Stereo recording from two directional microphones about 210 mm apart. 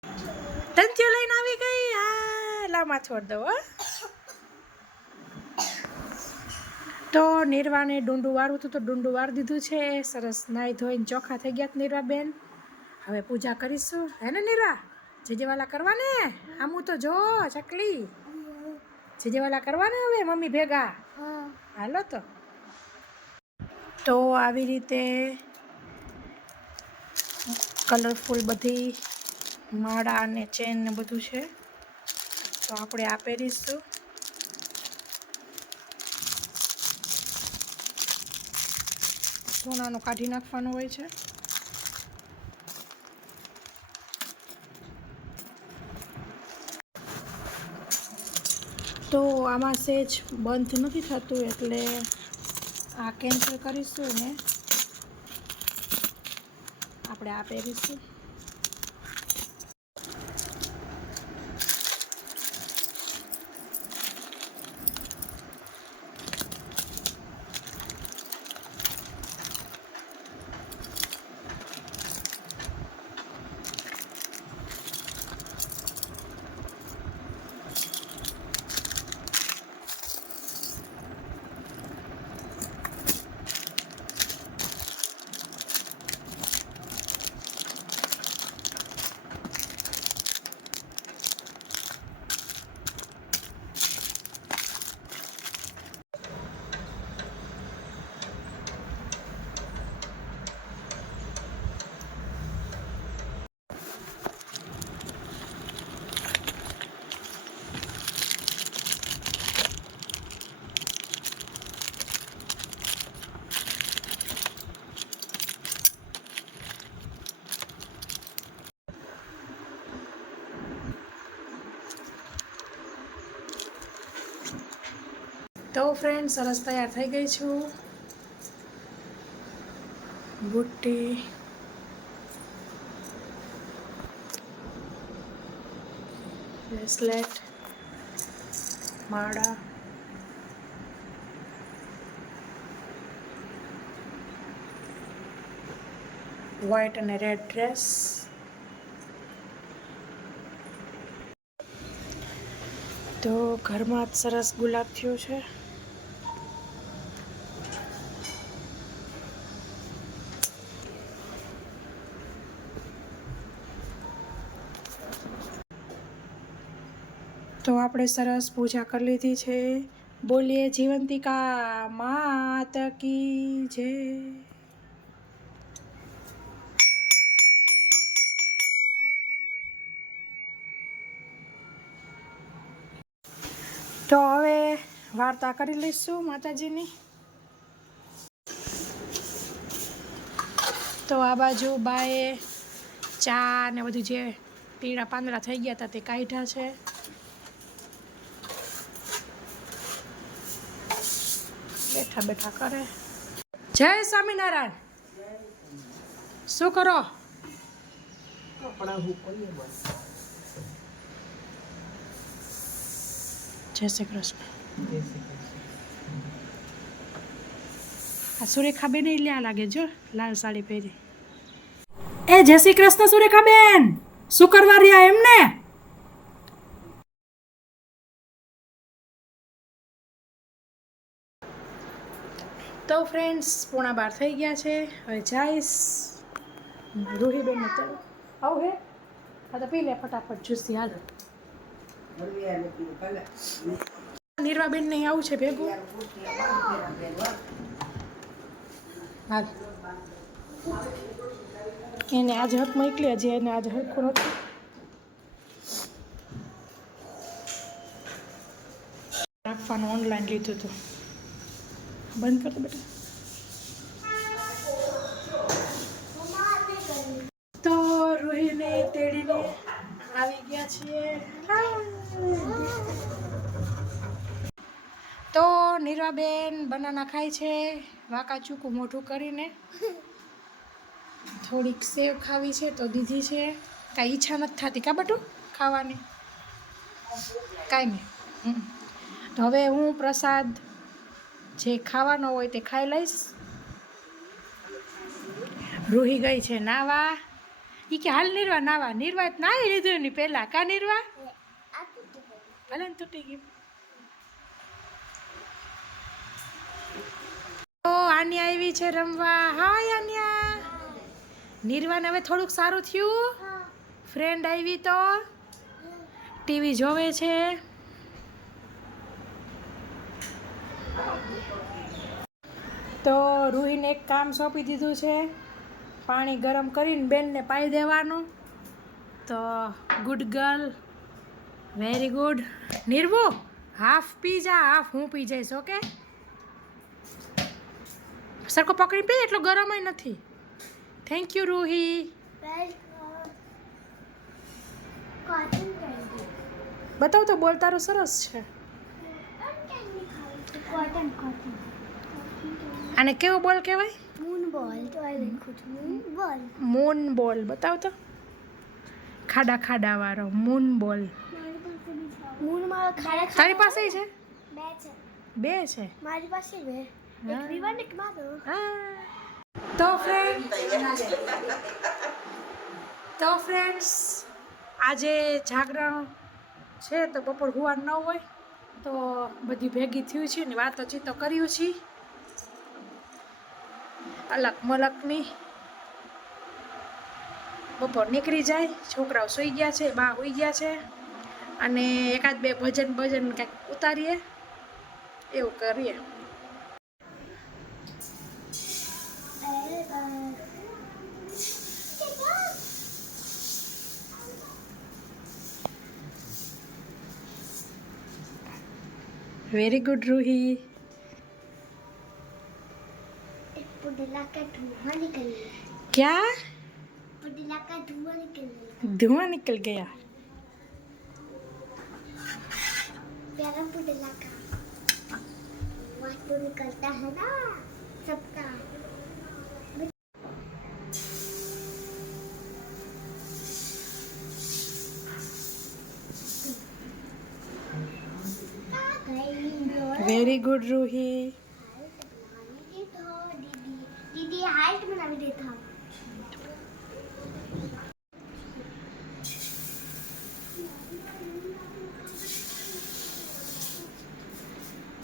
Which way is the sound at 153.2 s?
5° left (ahead or behind).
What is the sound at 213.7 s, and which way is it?
Speech, centre (ahead or behind).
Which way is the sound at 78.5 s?
20° left (ahead or behind).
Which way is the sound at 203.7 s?
5° left (ahead or behind).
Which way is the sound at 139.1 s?
10° left (ahead or behind).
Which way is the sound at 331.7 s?
Centre (ahead or behind).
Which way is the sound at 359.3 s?
10° right (ahead or behind).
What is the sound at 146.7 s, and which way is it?
Speech, 5° left (ahead or behind).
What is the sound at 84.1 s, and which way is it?
Mechanisms, 20° left (ahead or behind).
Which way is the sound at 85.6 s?
20° left (ahead or behind).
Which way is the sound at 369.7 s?
10° right (ahead or behind).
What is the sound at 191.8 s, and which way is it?
A woman's voice, 5° right (ahead or behind).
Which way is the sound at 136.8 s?
5° left (ahead or behind).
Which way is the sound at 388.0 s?
5° left (ahead or behind).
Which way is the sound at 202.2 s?
35° right (ahead or behind).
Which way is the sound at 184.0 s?
10° left (ahead or behind).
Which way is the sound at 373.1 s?
10° right (ahead or behind).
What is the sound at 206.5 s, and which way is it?
A woman's voice, 5° right (ahead or behind).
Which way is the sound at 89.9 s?
20° left (ahead or behind).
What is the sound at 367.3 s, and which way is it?
A woman's voice, centre (ahead or behind).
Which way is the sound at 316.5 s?
Centre (ahead or behind).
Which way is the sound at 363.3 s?
10° right (ahead or behind).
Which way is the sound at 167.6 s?
Centre (ahead or behind).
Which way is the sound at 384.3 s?
Centre (ahead or behind).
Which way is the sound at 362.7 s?
20° right (ahead or behind).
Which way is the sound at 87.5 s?
20° left (ahead or behind).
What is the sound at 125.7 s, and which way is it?
A woman's voice, 10° left (ahead or behind).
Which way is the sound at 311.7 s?
5° right (ahead or behind).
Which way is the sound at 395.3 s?
Centre (ahead or behind).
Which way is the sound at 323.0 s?
15° left (ahead or behind).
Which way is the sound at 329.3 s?
Centre (ahead or behind).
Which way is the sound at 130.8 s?
10° left (ahead or behind).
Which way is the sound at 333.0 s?
10° right (ahead or behind).